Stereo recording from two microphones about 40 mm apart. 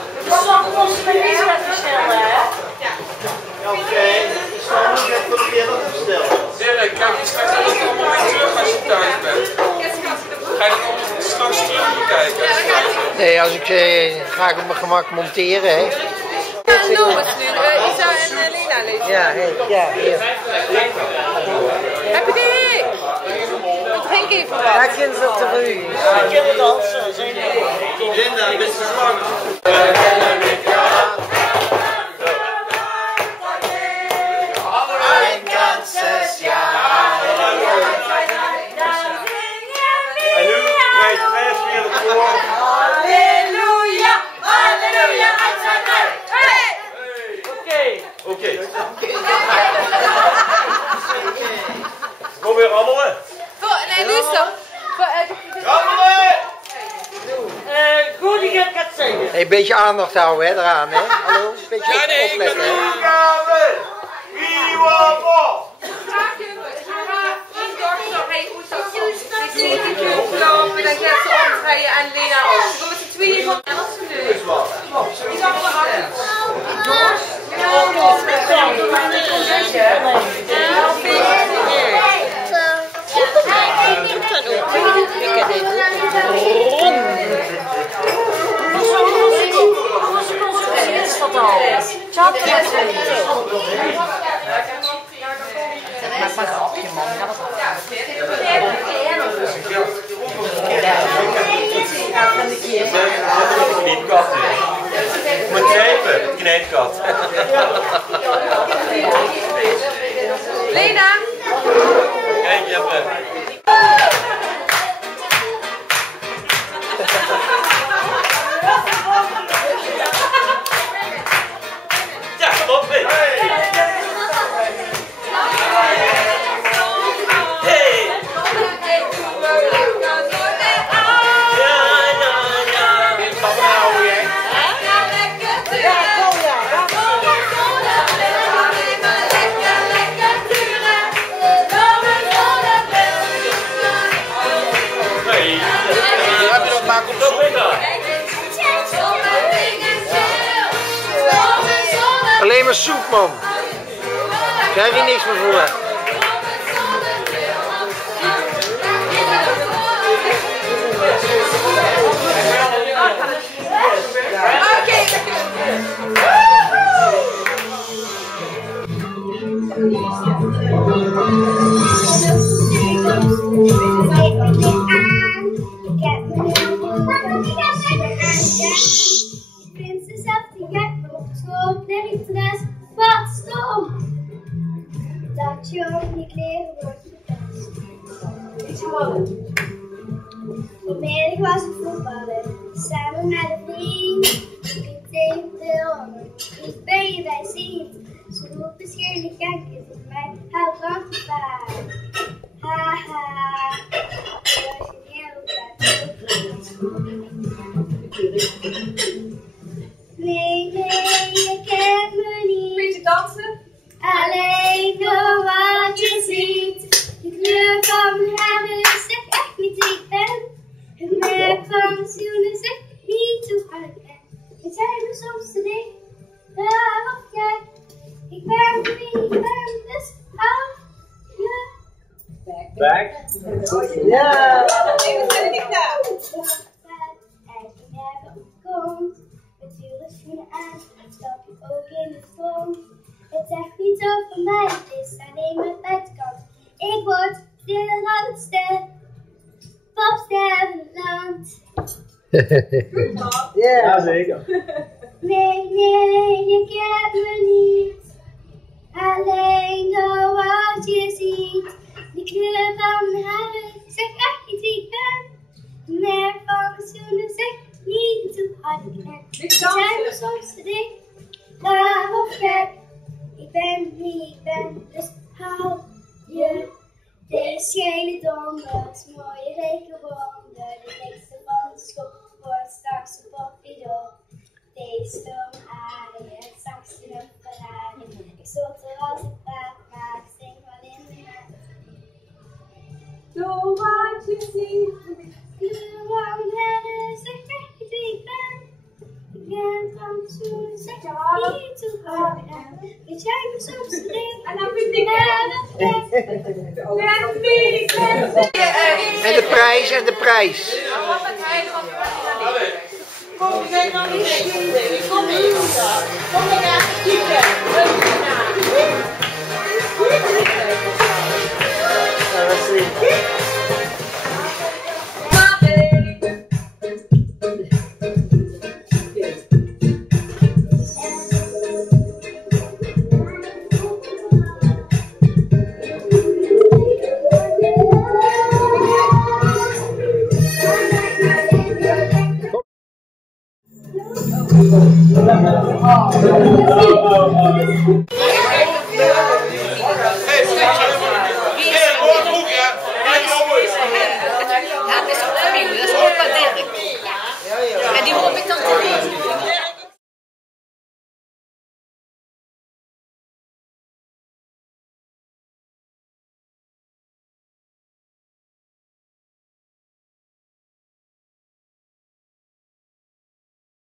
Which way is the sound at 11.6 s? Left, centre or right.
Centre.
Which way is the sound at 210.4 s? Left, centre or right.
Centre.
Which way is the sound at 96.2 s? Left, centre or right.
Right.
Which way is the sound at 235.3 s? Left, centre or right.
Centre.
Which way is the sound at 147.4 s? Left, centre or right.
Centre.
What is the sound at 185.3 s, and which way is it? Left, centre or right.
Music, centre.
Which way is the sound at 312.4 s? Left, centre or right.
Right.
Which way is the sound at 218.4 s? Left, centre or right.
Centre.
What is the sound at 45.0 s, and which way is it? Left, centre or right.
Chatter, right.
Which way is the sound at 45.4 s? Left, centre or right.
Centre.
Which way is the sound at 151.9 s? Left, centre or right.
Centre.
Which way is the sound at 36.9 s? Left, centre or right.
Centre.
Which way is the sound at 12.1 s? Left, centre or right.
Centre.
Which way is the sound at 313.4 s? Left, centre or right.
Right.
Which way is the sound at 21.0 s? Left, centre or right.
Centre.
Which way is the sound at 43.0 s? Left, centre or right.
Centre.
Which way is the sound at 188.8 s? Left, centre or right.
Centre.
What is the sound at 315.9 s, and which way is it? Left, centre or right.
A child's voice, right.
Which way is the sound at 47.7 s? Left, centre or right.
Left.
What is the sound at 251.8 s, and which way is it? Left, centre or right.
Music, centre.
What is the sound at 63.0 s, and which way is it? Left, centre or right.
A man's voice, right.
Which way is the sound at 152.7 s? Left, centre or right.
Centre.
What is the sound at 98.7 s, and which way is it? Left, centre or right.
Chatter, centre.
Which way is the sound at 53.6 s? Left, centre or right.
Right.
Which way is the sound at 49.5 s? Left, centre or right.
Right.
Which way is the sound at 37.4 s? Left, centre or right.
Centre.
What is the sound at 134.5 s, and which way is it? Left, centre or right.
Music, centre.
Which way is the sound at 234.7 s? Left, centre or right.
Centre.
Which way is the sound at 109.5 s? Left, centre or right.
Centre.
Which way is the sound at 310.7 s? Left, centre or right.
Right.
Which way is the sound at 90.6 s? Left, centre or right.
Right.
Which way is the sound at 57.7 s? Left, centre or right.
Left.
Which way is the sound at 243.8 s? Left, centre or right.
Centre.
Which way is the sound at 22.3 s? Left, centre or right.
Right.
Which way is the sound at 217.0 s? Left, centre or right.
Centre.